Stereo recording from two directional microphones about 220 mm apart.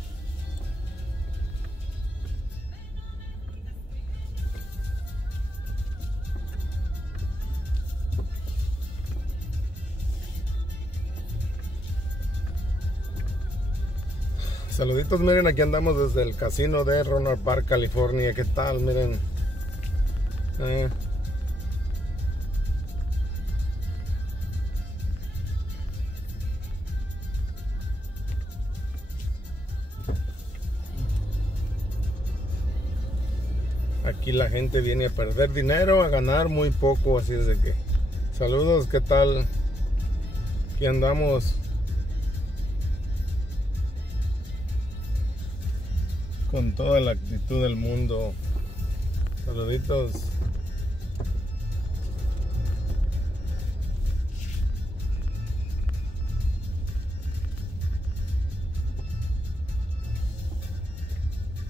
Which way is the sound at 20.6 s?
20° left (ahead or behind).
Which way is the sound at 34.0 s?
15° left (ahead or behind).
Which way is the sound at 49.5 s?
20° left (ahead or behind).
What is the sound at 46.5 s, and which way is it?
Speech, 25° left (ahead or behind).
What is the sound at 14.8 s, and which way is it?
A man's voice, 20° left (ahead or behind).